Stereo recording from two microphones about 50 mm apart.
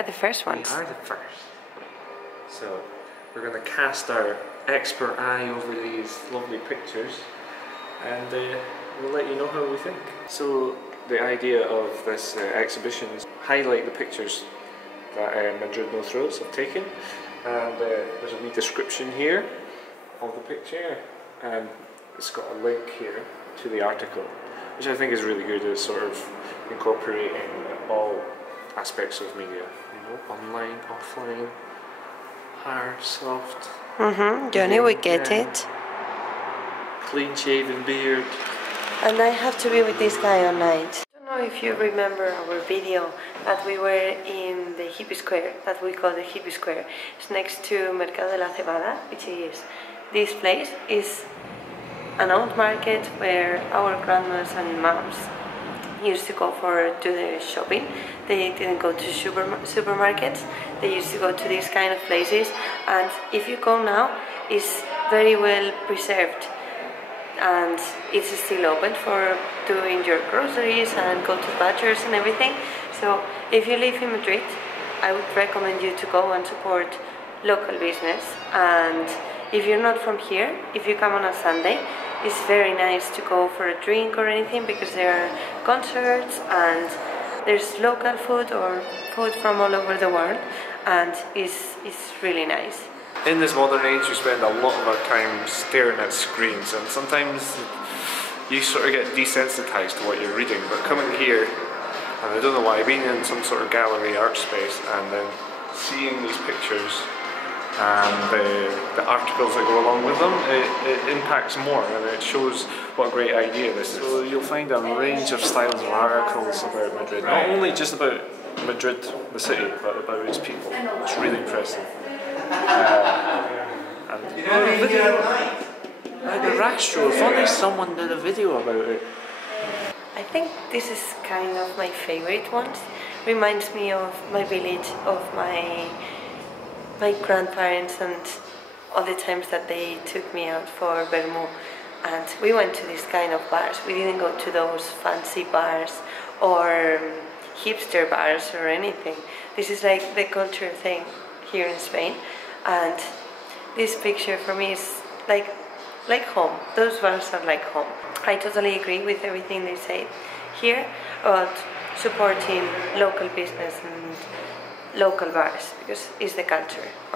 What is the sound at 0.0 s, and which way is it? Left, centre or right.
Speech, left.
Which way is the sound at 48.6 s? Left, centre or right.
Left.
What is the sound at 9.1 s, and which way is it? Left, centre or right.
Speech, centre.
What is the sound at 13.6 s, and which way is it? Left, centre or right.
Speech, left.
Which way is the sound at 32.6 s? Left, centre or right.
Centre.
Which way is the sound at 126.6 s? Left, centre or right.
Centre.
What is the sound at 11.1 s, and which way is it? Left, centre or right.
Speech, centre.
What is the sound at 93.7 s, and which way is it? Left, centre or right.
A woman's voice, centre.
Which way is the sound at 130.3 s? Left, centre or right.
Centre.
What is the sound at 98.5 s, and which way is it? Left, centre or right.
Speech, centre.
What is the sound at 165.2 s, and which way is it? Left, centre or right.
A woman's voice, centre.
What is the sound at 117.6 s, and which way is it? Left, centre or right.
Speech, centre.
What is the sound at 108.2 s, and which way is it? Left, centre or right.
Speech, centre.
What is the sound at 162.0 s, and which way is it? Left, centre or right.
A woman's voice, centre.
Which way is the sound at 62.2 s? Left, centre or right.
Centre.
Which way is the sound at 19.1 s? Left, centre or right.
Left.